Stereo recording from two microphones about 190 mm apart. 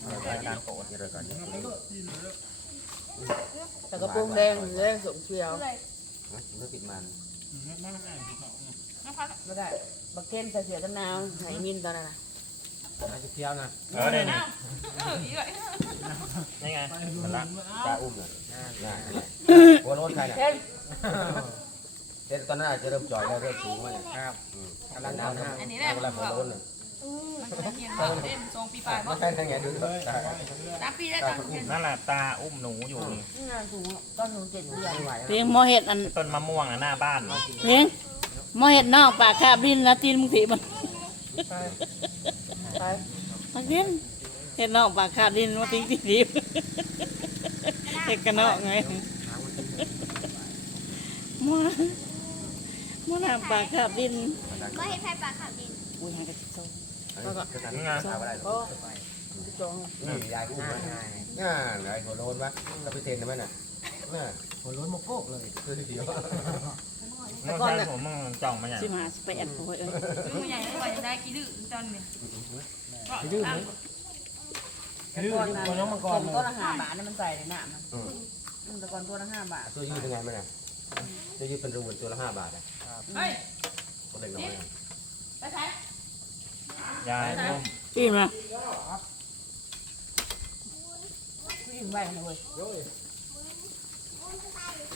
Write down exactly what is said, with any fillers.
การโกดอะไรกันแต่กระโปรงแดงแดงสมเชียวไม่ติดมันไม่ได้บักเก็นใส่เสียกันนาวไหนมินตอนนั้นนะไอ้เชียวนะเออเนี่ยนี่ไงมันละปลาอุ้มเลยโคนโน้นใครเนี่ยเด็กตอนนั้นอาจจะเริ่มจ่อยแล้วเริ่มสูงมาครับกำลังน้ำอันนี้แหละมันโคนเลยมันเย็นมากเล่นทรงปีปลายเพราะใช่ทั้งไงดูเลยตาปีแล้วตานั่นแหละตาอุ้มหนูอยู่นี่สูงต้นหนูเจ็ดเดือนเพียงมอเห็ดอันต้นมะม่วงหน้าบ้านเพียงมอเห็ดนอกปากคาบินแล้วตีนมึงถีมันมากินเห็ดนอกปากคาดินมาทิ้งที่ดิบเห็ดกันนอกไงมัวมัวน้ำปากคาดินมาเห็ดไทยปากคาดินอุ้ยหายกระโจนแล้วก็งานอะไรโอ้จงนี่ยายกูมาง่ายไงหัวโล้นวะเราไปเซ็นได้ไหมน่ะน่ะหัวโล้นโมโก้เลยคือเดียวแล้วก็ผมมึงจ่องมาอย่างสิมาสเปนโอ้ยเอ้ยมึงใหญ่กว่าจะได้กี่ดื้อตอนนี้กี่ดื้อไหมกี่ดื้อตัวน้องมังกรตัวละห้าบาทนี่มันใส่ในหน้ามันตะกอนตัวละห้าบาทตัวยืดเป็นไงไหมเนี่ยตัวยืดเป็นรูตัวละห้าบาทอ่ะเฮ้ยตัวเล็กน้อยไปใช้ยายตีมาตีมาไปเลย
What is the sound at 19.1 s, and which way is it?
Hoot, 35° left (ahead or behind).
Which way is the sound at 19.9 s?
20° left (ahead or behind).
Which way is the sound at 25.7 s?
5° right (ahead or behind).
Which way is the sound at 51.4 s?
35° left (ahead or behind).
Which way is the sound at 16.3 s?
15° right (ahead or behind).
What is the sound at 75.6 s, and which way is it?
Snake, 5° right (ahead or behind).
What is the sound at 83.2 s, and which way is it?
Stir, 5° right (ahead or behind).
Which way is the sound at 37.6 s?
25° left (ahead or behind).